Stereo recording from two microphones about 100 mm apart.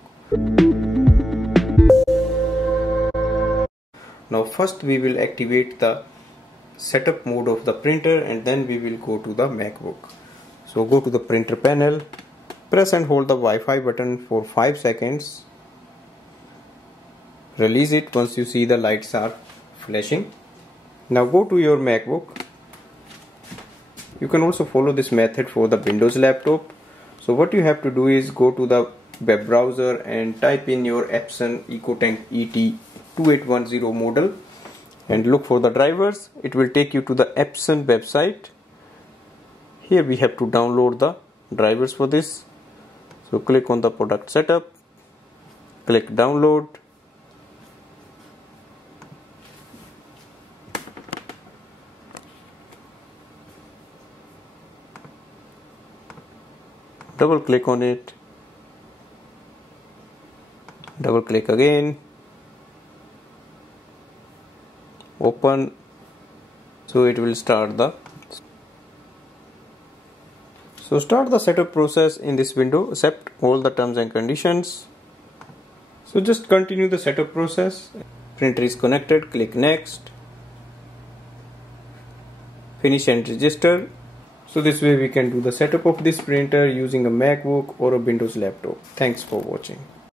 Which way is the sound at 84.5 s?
15° left (ahead or behind).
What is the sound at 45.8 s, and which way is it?
Speech, 30° left (ahead or behind).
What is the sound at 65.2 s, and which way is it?
Speech, 30° left (ahead or behind).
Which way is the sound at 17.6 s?
35° left (ahead or behind).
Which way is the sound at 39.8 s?
30° left (ahead or behind).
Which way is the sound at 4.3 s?
35° left (ahead or behind).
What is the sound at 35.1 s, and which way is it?
Speech, 35° left (ahead or behind).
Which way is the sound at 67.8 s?
35° left (ahead or behind).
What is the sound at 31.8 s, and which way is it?
Speech, 45° left (ahead or behind).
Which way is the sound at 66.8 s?
30° left (ahead or behind).